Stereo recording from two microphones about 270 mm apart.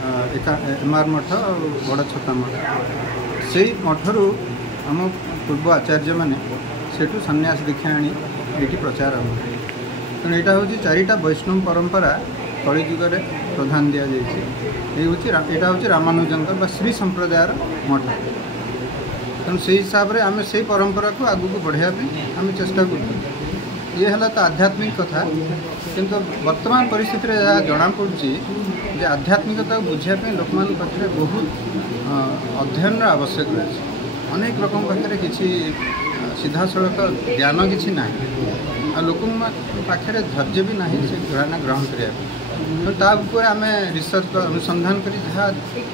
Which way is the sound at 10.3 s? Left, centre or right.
Centre.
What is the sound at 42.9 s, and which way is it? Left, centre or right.
Speech, centre.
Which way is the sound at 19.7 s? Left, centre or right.
Centre.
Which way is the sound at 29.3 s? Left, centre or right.
Centre.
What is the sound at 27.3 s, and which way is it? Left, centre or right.
Speech, centre.